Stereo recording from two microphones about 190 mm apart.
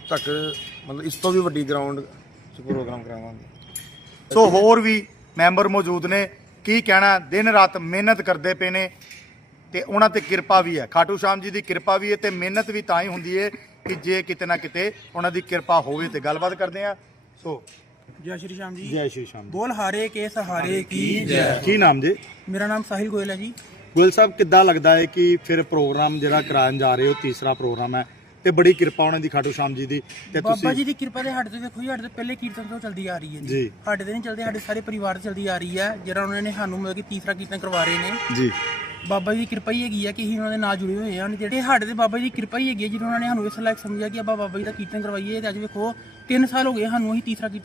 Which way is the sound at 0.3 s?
5° left (ahead or behind).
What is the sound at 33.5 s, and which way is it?
A man's voice, 55° left (ahead or behind).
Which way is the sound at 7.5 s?
20° left (ahead or behind).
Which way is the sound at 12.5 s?
20° left (ahead or behind).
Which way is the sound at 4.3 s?
20° left (ahead or behind).